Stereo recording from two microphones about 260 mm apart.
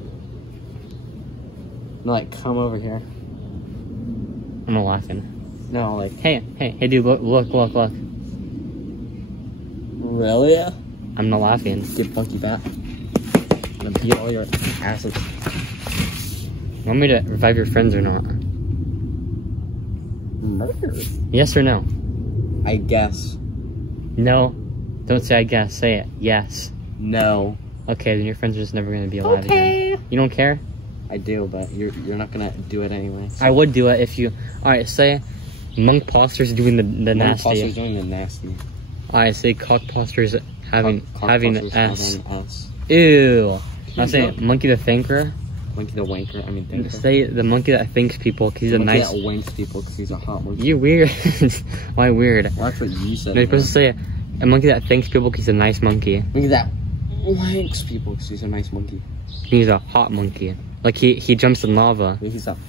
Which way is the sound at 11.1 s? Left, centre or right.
Right.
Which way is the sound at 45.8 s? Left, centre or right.
Left.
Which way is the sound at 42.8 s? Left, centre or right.
Right.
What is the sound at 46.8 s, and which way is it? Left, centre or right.
Speech, right.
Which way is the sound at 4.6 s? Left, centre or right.
Right.